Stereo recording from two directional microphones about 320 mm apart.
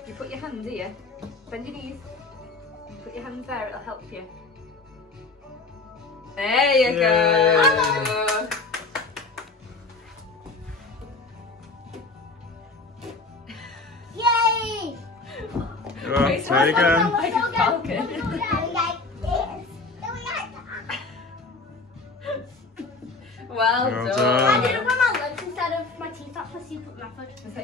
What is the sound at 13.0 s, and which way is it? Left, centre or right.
Music, centre.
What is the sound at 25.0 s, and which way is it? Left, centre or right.
Hands, centre.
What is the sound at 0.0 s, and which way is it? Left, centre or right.
Music, centre.